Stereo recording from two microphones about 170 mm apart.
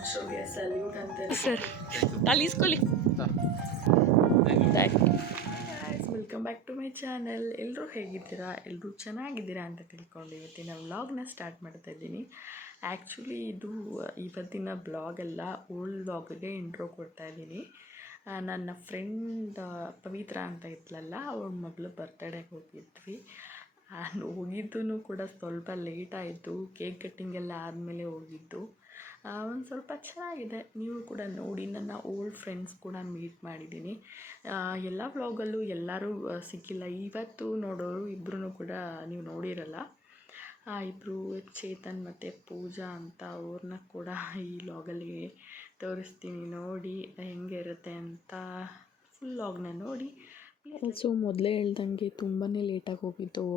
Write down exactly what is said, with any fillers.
Sir ಅಲ್ಲಿ ಇಸ್ಕೊಳ್ಳಿ. Welcome back to my channel. ಎಲ್ಲರೂ ಹೇಗಿದ್ದೀರಾ? ಎಲ್ಲರೂ ಚೆನ್ನಾಗಿದ್ದೀರಾ ಅಂತ ತಿಳ್ಕೊಂಡು ಇವತ್ತಿನ ವ್ಲಾಗ್ನ ಸ್ಟಾರ್ಟ್ ಮಾಡ್ತಾ ಇದ್ದೀನಿ. ಆ್ಯಕ್ಚುಲಿ ಇದು ಇವತ್ತಿನ ಬ್ಲಾಗ್ ಅಲ್ಲ, ಓಲ್ಡ್ ವ್ಲಾಗ್ಗೆ ಇಂಟ್ರೋ ಕೊಡ್ತಾ ಇದ್ದೀನಿ. ನನ್ನ ಫ್ರೆಂಡ್ ಪವಿತ್ರ ಅಂತ ಇತ್ತಲಲ್ಲ, ಅವಳ ಮಗಳು ಬರ್ತಡೇಗೆ ಹೋಗಿದ್ವಿ. ನಾನು ಹೋಗಿದ್ದೂ ಕೂಡ ಸ್ವಲ್ಪ ಲೇಟ್ ಆಯಿತು, ಕೇಕ್ ಕಟ್ಟಿಂಗ್ ಎಲ್ಲ ಆದಮೇಲೆ ಹೋಗಿದ್ದು. ಒಂದು ಸ್ವಲ್ಪ ಚೆನ್ನಾಗಿದೆ, ನೀವು ಕೂಡ ನೋಡಿ. ನನ್ನ ಓಲ್ಡ್ ಫ್ರೆಂಡ್ಸ್ ಕೂಡ ಮೀಟ್ ಮಾಡಿದ್ದೀನಿ. ಎಲ್ಲ ವ್ಲಾಗಲ್ಲೂ ಎಲ್ಲರೂ ಸಿಕ್ಕಿಲ್ಲ, ಇವತ್ತು ನೋಡೋರು ಇಬ್ಬರೂ ಕೂಡ ನೀವು ನೋಡಿರಲ್ಲ. ಇಬ್ಬರು ಚೇತನ್ ಮತ್ತು ಪೂಜಾ ಅಂತ, ಅವ್ರನ್ನ ಕೂಡ ಈ ವ್ಲಾಗಲ್ಲಿ ತೋರಿಸ್ತೀನಿ, ನೋಡಿ ಹೆಂಗೆ ಇರುತ್ತೆ ಅಂತ ಫುಲ್ ವ್ಲಾಗ್ನ ನೋಡಿ. ಸೊ ಮೊದಲೇ ಹೇಳ್ದಂಗೆ ತುಂಬಾ ಲೇಟಾಗಿ ಹೋಗಿತ್ತು.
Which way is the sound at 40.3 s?
10° right (ahead or behind).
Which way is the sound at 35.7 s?
10° right (ahead or behind).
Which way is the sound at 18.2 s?
15° right (ahead or behind).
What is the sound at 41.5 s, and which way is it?
Speech, 10° right (ahead or behind).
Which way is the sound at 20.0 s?
15° right (ahead or behind).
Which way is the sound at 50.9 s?
30° left (ahead or behind).